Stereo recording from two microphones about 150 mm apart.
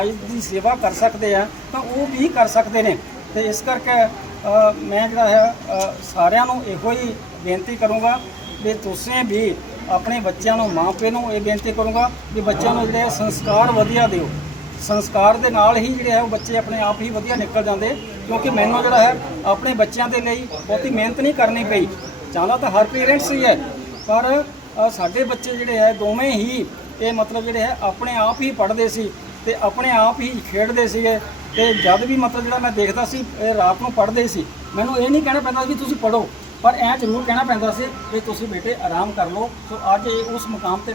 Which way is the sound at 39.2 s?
40° left (ahead or behind).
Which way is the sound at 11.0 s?
45° left (ahead or behind).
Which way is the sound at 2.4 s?
50° left (ahead or behind).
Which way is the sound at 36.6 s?
35° left (ahead or behind).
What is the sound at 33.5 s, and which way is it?
Speech, 35° left (ahead or behind).